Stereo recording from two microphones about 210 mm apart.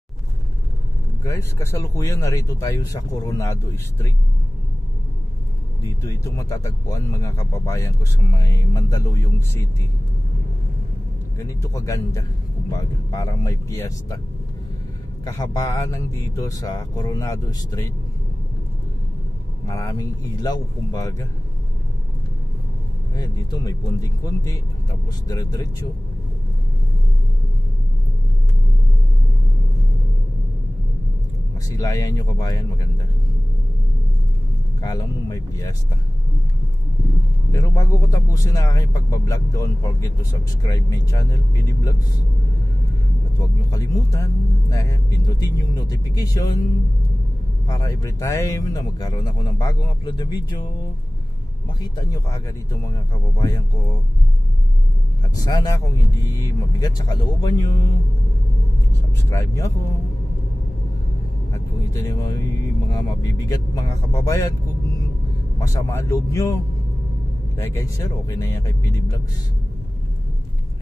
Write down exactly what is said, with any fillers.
Guys, kasalukuyan narito tayo sa Coronado Street. Dito ito matatagpuan mga kababayan ko sa may Mandaluyong City. Ganito kaganda, kumbaga, parang may fiesta. Kahabaan ng dito sa Coronado Street, maraming ilaw, kumbaga. Eh, dito may punding konti, tapos dire-diretso. Masilayan nyo kabayan, maganda. Kala mo may fiesta. Pero bago ko tapusin ang aking pagbablog, don't forget to subscribe my channel, P D Vlogs. At huwag nyo kalimutan na pindutin yung notification para every time na magkaroon ako ng bagong upload na video, makita nyo kaagad dito mga kababayan ko. At sana kung hindi mabigat sa kalooban nyo, subscribe nyo ako. At kung ito na may mga mabibigat mga kababayan, kung masama ang loob nyo, like and share, okay na yan kay P D Vlogs.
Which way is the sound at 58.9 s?
15° left (ahead or behind).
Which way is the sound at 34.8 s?
15° left (ahead or behind).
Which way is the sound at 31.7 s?
15° left (ahead or behind).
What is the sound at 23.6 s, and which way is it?
Speech, 15° left (ahead or behind).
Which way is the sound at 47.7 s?
15° left (ahead or behind).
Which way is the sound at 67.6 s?
15° left (ahead or behind).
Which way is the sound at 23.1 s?
20° left (ahead or behind).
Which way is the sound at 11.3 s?
15° left (ahead or behind).